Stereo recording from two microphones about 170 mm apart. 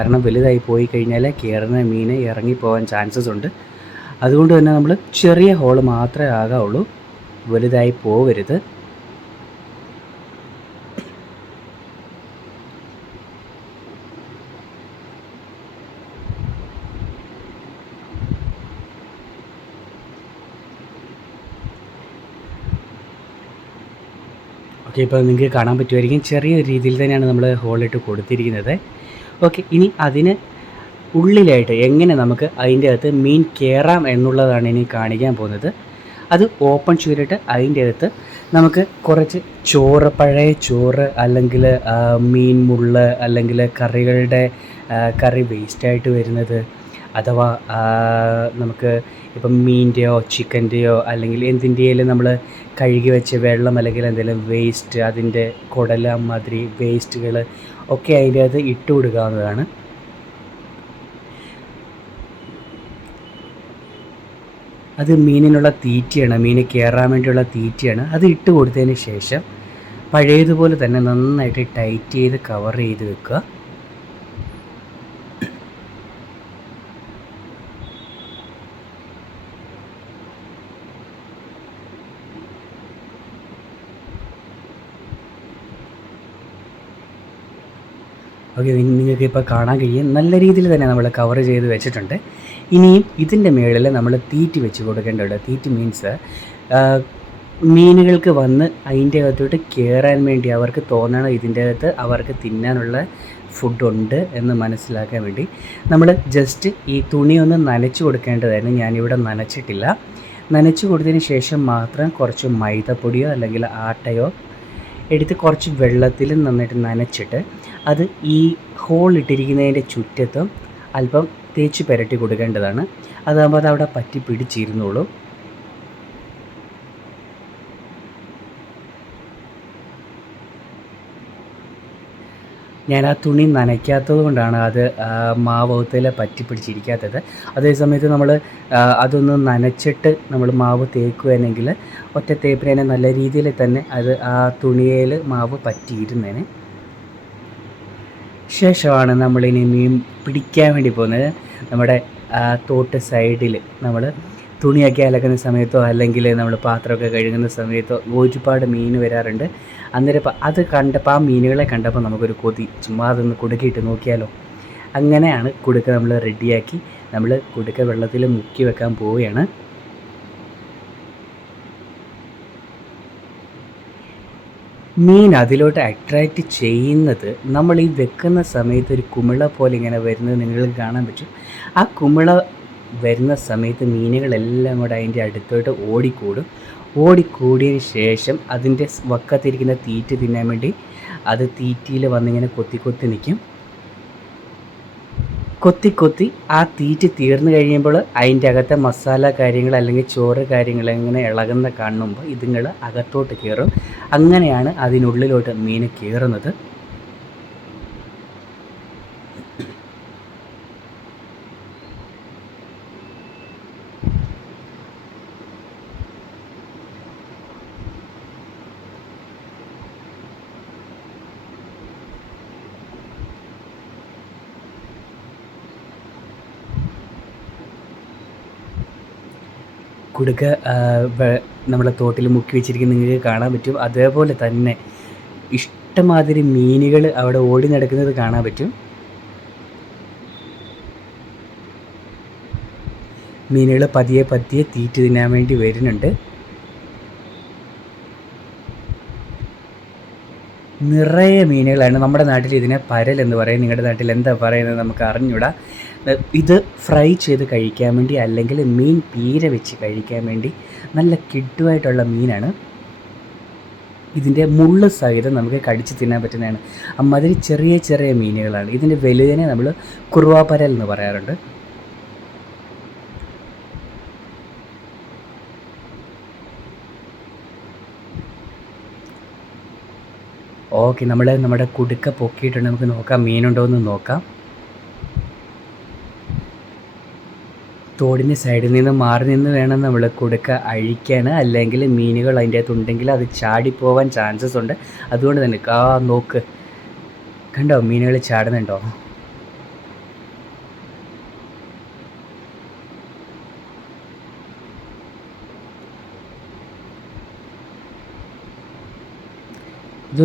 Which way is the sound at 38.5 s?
20° left (ahead or behind).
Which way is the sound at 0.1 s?
5° left (ahead or behind).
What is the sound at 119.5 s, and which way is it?
Speech, 10° left (ahead or behind).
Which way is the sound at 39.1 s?
10° left (ahead or behind).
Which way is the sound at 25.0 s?
5° left (ahead or behind).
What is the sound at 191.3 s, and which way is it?
Speech, 10° left (ahead or behind).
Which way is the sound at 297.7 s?
10° left (ahead or behind).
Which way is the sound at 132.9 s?
10° left (ahead or behind).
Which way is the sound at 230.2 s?
5° left (ahead or behind).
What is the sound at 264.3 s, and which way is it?
Speech, 15° left (ahead or behind).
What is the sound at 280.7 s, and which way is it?
Speech, 10° left (ahead or behind).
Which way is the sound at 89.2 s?
10° left (ahead or behind).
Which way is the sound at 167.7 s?
10° left (ahead or behind).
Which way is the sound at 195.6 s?
10° left (ahead or behind).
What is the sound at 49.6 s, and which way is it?
Speech, 10° left (ahead or behind).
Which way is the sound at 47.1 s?
5° left (ahead or behind).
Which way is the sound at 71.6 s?
15° left (ahead or behind).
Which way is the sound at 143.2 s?
15° left (ahead or behind).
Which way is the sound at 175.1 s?
5° left (ahead or behind).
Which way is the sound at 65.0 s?
10° left (ahead or behind).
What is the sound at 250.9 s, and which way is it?
Speech, 15° left (ahead or behind).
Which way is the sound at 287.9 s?
15° left (ahead or behind).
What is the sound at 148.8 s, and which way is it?
Speech, 5° left (ahead or behind).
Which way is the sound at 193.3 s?
10° left (ahead or behind).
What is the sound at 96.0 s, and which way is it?
Speech, 15° left (ahead or behind).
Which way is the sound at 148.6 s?
15° left (ahead or behind).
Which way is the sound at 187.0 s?
10° left (ahead or behind).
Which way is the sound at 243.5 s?
20° left (ahead or behind).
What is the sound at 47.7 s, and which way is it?
Mantra, 5° left (ahead or behind).